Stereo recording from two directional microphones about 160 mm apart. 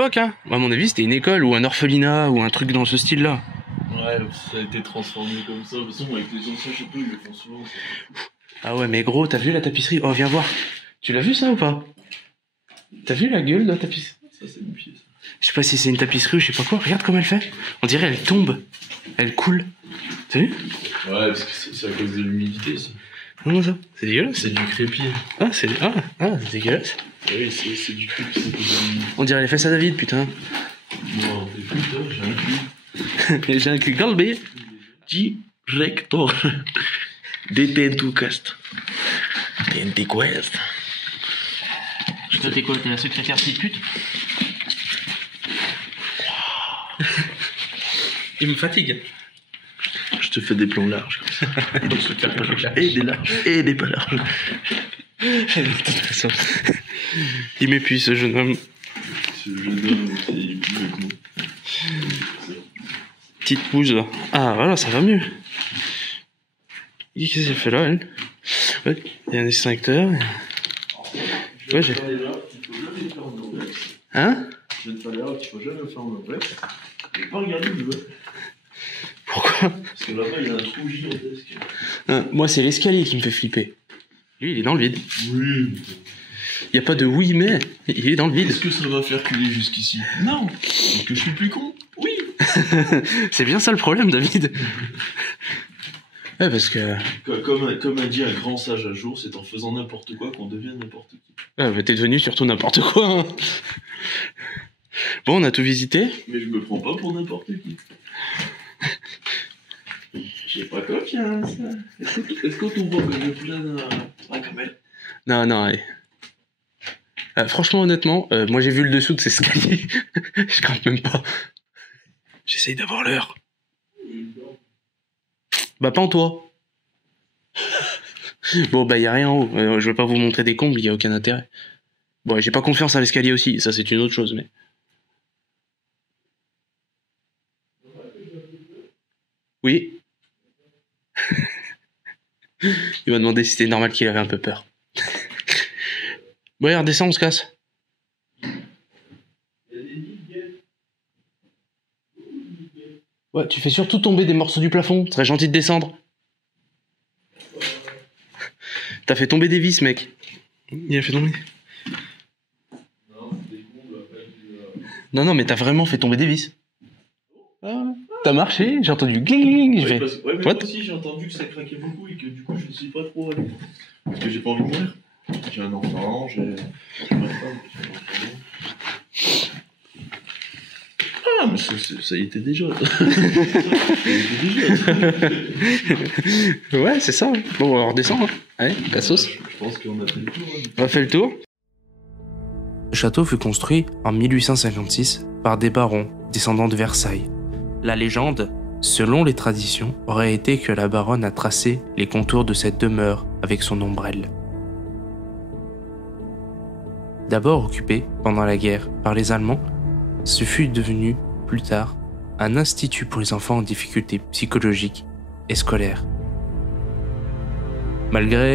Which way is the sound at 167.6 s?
30° right (ahead or behind).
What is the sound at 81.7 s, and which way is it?
Speech, 20° left (ahead or behind).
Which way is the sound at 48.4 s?
25° right (ahead or behind).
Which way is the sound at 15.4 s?
15° right (ahead or behind).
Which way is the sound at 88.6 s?
15° right (ahead or behind).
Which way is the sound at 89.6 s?
30° right (ahead or behind).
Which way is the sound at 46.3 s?
Centre (ahead or behind).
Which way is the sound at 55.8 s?
75° right (ahead or behind).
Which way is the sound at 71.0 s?
10° left (ahead or behind).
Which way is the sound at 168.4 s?
5° right (ahead or behind).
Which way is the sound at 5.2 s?
5° right (ahead or behind).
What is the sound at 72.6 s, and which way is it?
Speech, 60° left (ahead or behind).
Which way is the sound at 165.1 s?
20° left (ahead or behind).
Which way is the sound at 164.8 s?
10° left (ahead or behind).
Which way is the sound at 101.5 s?
25° left (ahead or behind).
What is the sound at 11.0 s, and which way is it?
Speech, 30° right (ahead or behind).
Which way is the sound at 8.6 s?
15° right (ahead or behind).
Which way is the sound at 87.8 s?
10° left (ahead or behind).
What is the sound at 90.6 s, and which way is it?
Speech, 35° left (ahead or behind).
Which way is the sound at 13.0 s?
30° right (ahead or behind).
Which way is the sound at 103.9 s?
15° left (ahead or behind).